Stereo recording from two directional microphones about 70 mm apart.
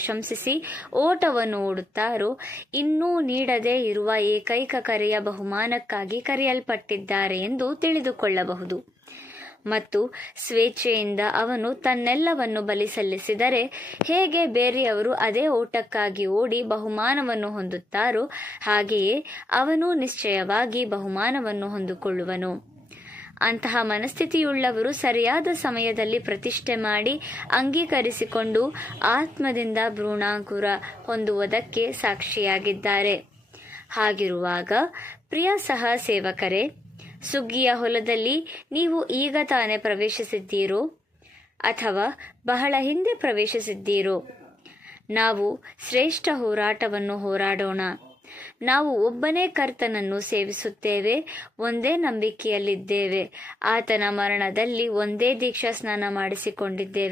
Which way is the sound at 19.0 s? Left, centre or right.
Right.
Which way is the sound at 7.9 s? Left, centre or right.
Right.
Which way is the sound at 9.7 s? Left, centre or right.
Centre.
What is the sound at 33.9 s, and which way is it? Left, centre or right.
A woman's voice, right.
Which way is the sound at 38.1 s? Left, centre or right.
Right.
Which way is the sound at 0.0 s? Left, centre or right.
Right.